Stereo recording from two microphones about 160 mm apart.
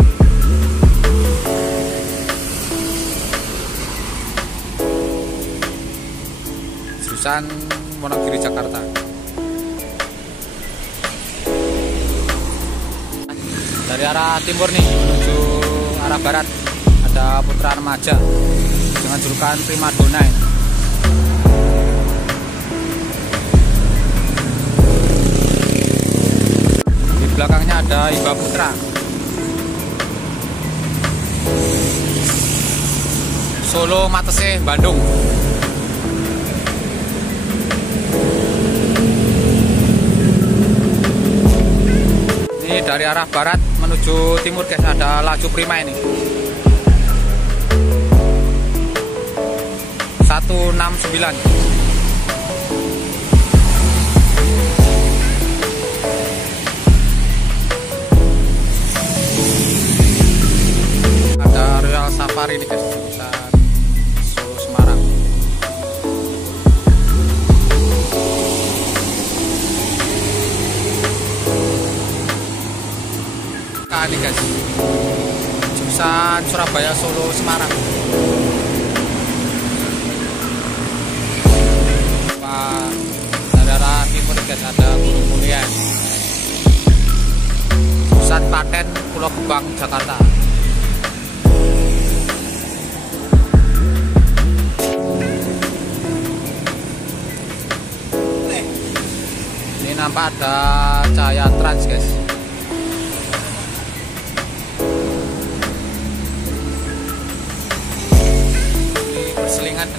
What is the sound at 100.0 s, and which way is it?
Music, 20° left (ahead or behind).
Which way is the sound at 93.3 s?
Centre (ahead or behind).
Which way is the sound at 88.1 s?
Centre (ahead or behind).